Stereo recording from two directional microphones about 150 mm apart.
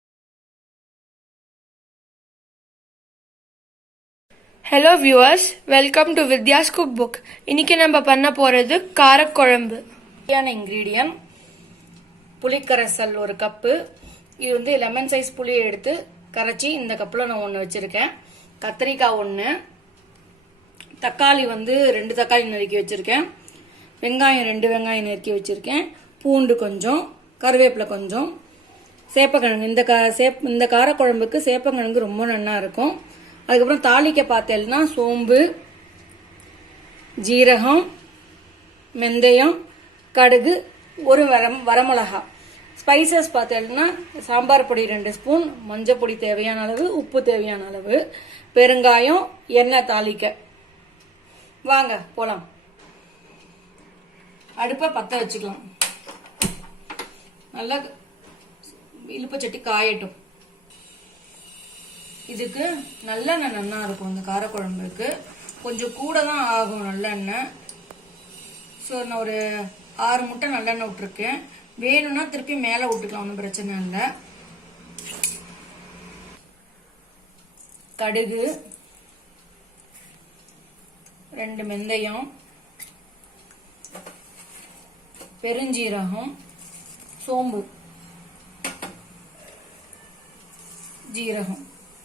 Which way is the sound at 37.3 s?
35° right (ahead or behind).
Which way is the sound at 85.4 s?
35° right (ahead or behind).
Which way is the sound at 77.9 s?
40° right (ahead or behind).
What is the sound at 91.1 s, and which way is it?
A woman's voice, 25° right (ahead or behind).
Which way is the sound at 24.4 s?
40° right (ahead or behind).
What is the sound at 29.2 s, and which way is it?
A woman's voice, 40° right (ahead or behind).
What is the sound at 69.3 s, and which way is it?
A woman's voice, centre (ahead or behind).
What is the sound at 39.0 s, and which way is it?
A woman's voice, 35° right (ahead or behind).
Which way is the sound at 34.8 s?
30° right (ahead or behind).